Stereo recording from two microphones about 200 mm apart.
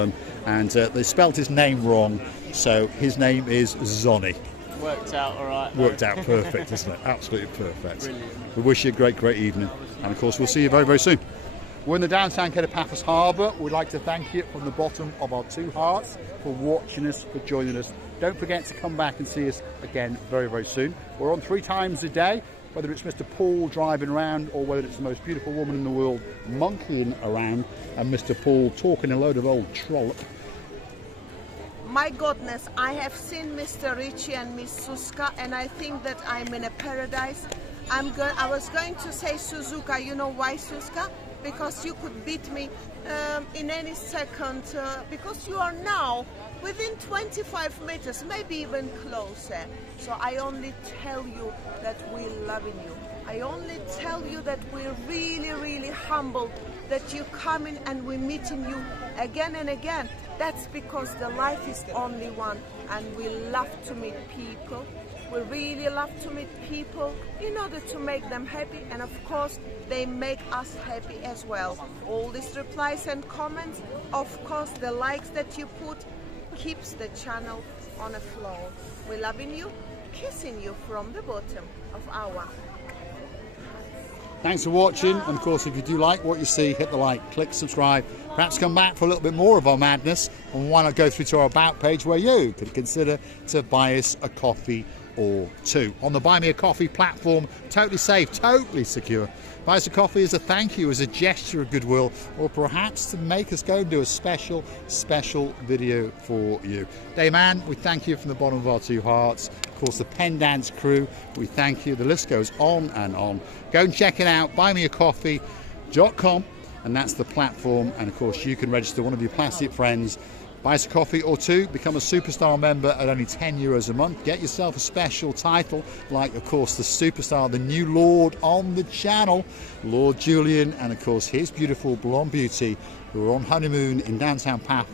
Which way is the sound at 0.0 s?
60° left (ahead or behind).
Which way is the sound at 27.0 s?
30° left (ahead or behind).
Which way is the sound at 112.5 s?
55° left (ahead or behind).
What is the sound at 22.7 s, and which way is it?
Speech, 10° right (ahead or behind).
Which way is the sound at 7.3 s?
60° left (ahead or behind).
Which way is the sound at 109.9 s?
35° left (ahead or behind).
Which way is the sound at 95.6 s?
50° left (ahead or behind).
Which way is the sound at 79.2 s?
5° right (ahead or behind).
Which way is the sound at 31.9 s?
Centre (ahead or behind).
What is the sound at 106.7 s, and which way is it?
Speech, 65° left (ahead or behind).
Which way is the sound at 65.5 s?
10° right (ahead or behind).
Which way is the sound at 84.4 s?
35° left (ahead or behind).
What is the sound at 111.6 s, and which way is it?
Speech, 55° left (ahead or behind).